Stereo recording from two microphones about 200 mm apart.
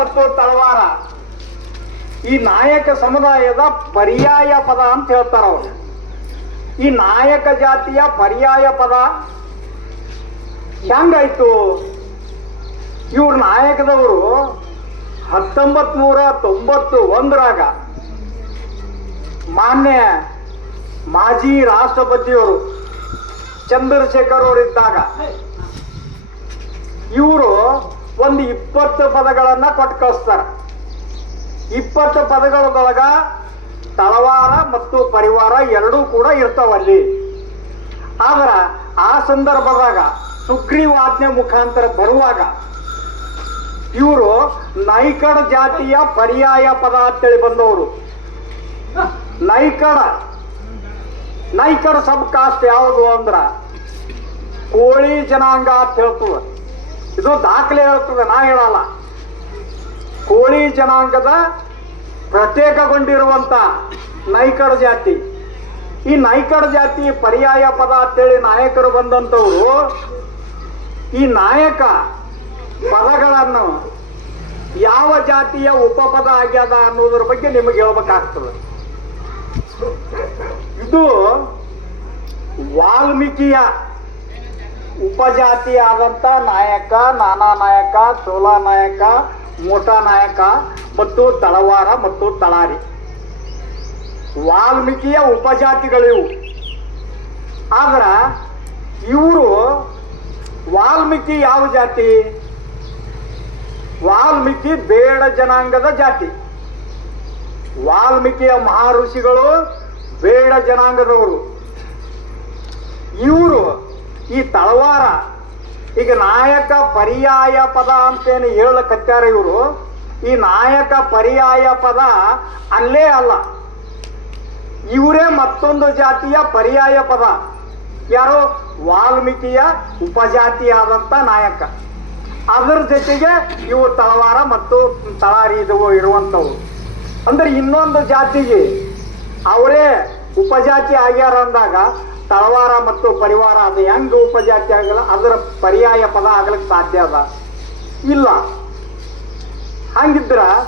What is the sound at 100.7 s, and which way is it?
Speech, 55° left (ahead or behind).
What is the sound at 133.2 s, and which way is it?
A man's voice, 55° left (ahead or behind).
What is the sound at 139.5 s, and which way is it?
A man's voice, 55° left (ahead or behind).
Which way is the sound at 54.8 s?
55° left (ahead or behind).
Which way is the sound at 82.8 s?
50° left (ahead or behind).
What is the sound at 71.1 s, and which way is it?
A man's voice, 55° left (ahead or behind).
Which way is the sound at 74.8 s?
55° left (ahead or behind).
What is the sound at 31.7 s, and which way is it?
A man's voice, 60° left (ahead or behind).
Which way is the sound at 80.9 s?
55° left (ahead or behind).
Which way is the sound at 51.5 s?
55° left (ahead or behind).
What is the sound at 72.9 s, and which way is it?
A man's voice, 55° left (ahead or behind).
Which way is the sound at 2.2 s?
55° left (ahead or behind).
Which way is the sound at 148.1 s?
60° left (ahead or behind).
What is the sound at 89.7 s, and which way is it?
Speech, 55° left (ahead or behind).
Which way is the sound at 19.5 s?
55° left (ahead or behind).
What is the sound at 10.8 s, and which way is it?
Speech, 55° left (ahead or behind).